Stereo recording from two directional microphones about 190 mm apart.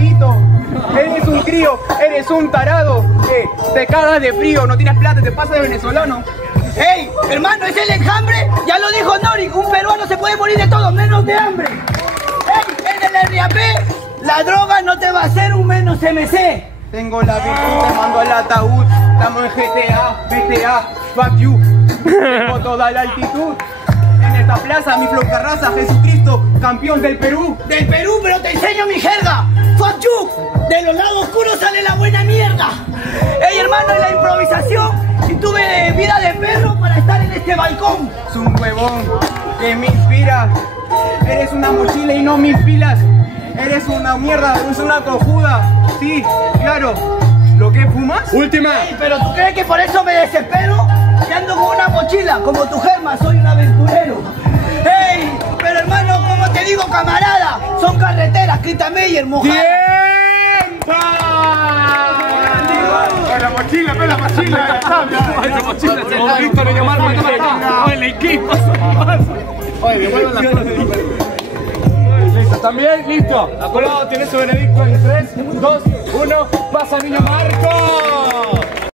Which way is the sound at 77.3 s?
35° right (ahead or behind).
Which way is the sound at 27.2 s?
60° left (ahead or behind).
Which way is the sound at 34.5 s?
10° left (ahead or behind).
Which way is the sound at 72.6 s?
25° right (ahead or behind).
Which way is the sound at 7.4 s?
Centre (ahead or behind).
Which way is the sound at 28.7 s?
Centre (ahead or behind).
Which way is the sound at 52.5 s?
15° right (ahead or behind).